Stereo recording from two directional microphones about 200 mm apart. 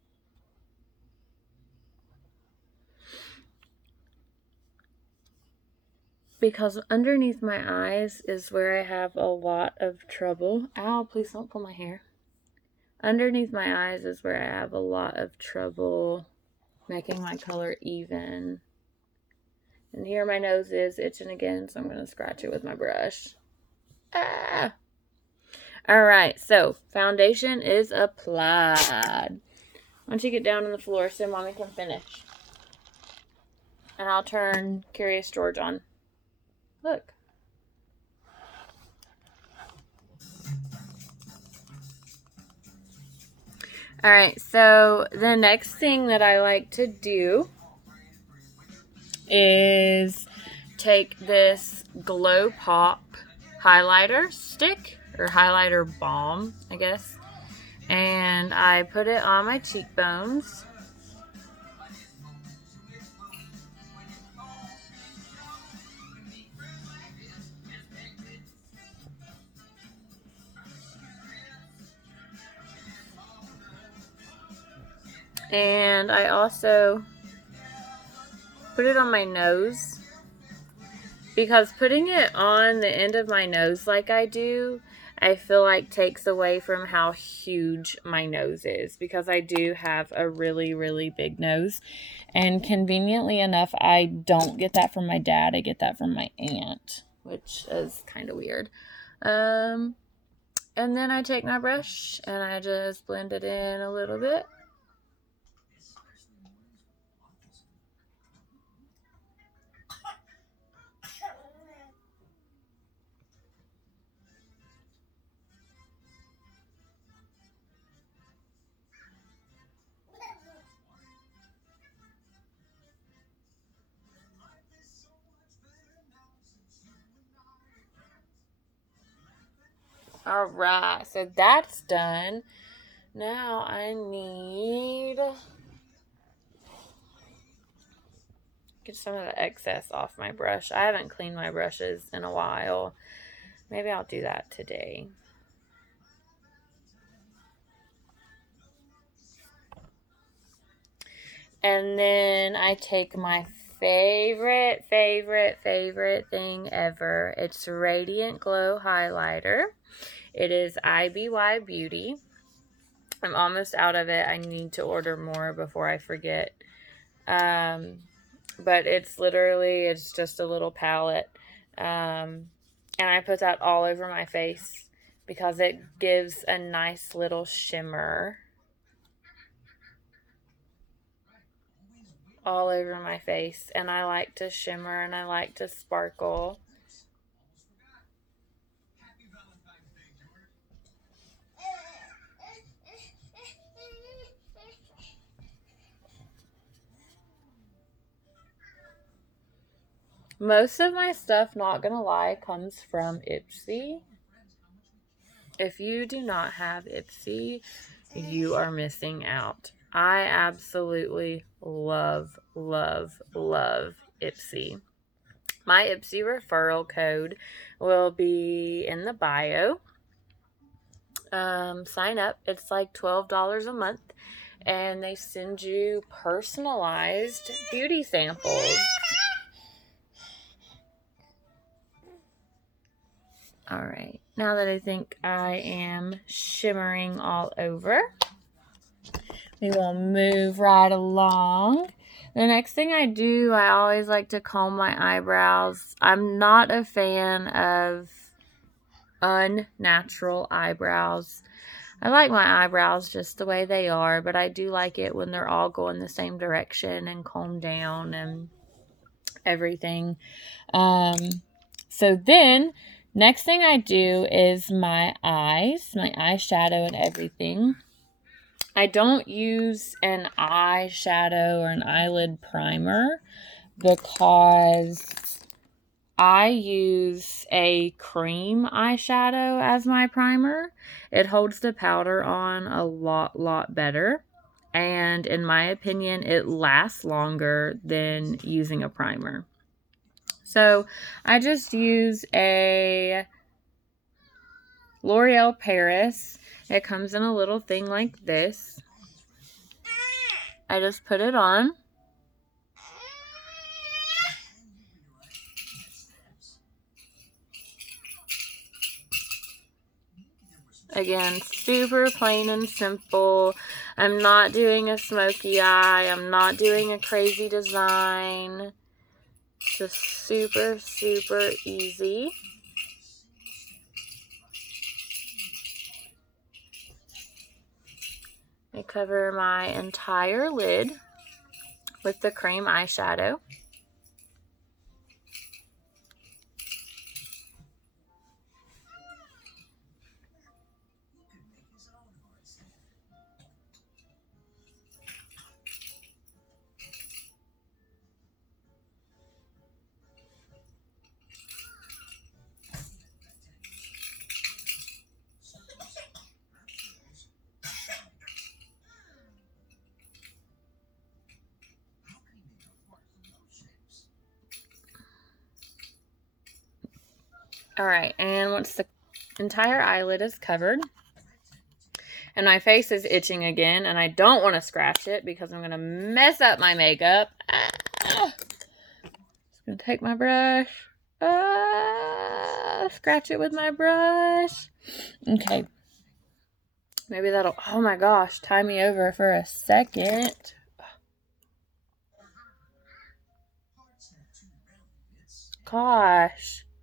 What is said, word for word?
Because underneath my eyes is where I have a lot of trouble. Ow, please don't pull my hair. Underneath my eyes is where I have a lot of trouble making my color even. And here my nose is itching again, so I'm going to scratch it with my brush. Ah! Alright, so foundation is applied. Once you get down on the floor so Mommy can finish. And I'll turn Curious George on. Look. Alright, so the next thing that I like to do is take this Glow Pop highlighter stick, or highlighter balm, I guess, and I put it on my cheekbones. And I also put it on my nose, because putting it on the end of my nose like I do, I feel like takes away from how huge my nose is, because I do have a really, really big nose. And conveniently enough, I don't get that from my dad. I get that from my aunt, which is kind of weird. Um, and then I take my brush and I just blend it in a little bit. Alright, so that's done. Now I need to get some of the excess off my brush. I haven't cleaned my brushes in a while. Maybe I'll do that today. And then I take my favorite, favorite, favorite thing ever. It's Radiant Glow Highlighter. It is I B Y Beauty. I'm almost out of it. I need to order more before I forget. Um, but it's literally, it's just a little palette. Um, and I put that all over my face because it gives a nice little shimmer all over my face. And I like to shimmer and I like to sparkle. Most of my stuff, not gonna lie, comes from Ipsy. If you do not have Ipsy, you are missing out. I absolutely love, love, love Ipsy. My Ipsy referral code will be in the bio. Um, sign up. It's like twelve dollars a month. And they send you personalized beauty samples. Alright. Now that I think I am shimmering all over, we will move right along. The next thing I do, I always like to comb my eyebrows. I'm not a fan of unnatural eyebrows. I like my eyebrows just the way they are, but I do like it when they're all going the same direction and combed down and everything. Um, so then, next thing I do is my eyes, my eyeshadow and everything. I don't use an eyeshadow or an eyelid primer because I use a cream eyeshadow as my primer. It holds the powder on a lot, lot better. And in my opinion, it lasts longer than using a primer. So I just use a L'Oreal Paris. It comes in a little thing like this. I just put it on. Again, super plain and simple. I'm not doing a smoky eye. I'm not doing a crazy design. Just super, super easy. I cover my entire lid with the cream eyeshadow. Alright, and once the entire eyelid is covered, and my face is itching again, and I don't want to scratch it because I'm going to mess up my makeup. Ah! Just going to take my brush, ah, scratch it with my brush. Okay. Maybe that'll, oh my gosh, tie me over for a second. Gosh.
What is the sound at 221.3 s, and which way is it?
Speech, 10° left (ahead or behind).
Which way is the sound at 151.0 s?
15° left (ahead or behind).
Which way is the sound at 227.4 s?
Centre (ahead or behind).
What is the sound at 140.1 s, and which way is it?
Speech, 10° left (ahead or behind).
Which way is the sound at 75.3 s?
20° left (ahead or behind).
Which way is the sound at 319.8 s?
10° left (ahead or behind).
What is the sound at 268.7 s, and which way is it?
Speech, 10° left (ahead or behind).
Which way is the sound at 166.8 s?
10° left (ahead or behind).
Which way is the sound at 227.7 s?
15° left (ahead or behind).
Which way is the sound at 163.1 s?
15° left (ahead or behind).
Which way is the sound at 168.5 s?
10° left (ahead or behind).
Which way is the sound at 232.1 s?
10° right (ahead or behind).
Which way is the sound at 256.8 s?
15° left (ahead or behind).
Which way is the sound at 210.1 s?
10° left (ahead or behind).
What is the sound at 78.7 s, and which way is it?
A woman's voice, 15° left (ahead or behind).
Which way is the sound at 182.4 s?
15° left (ahead or behind).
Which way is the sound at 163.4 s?
10° left (ahead or behind).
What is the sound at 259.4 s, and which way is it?
Speech, 15° left (ahead or behind).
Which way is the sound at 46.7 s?
15° left (ahead or behind).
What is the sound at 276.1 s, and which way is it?
Speech, 15° left (ahead or behind).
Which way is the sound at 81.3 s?
20° left (ahead or behind).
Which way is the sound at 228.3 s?
Centre (ahead or behind).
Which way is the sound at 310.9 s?
10° left (ahead or behind).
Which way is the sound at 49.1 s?
30° left (ahead or behind).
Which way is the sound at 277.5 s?
10° left (ahead or behind).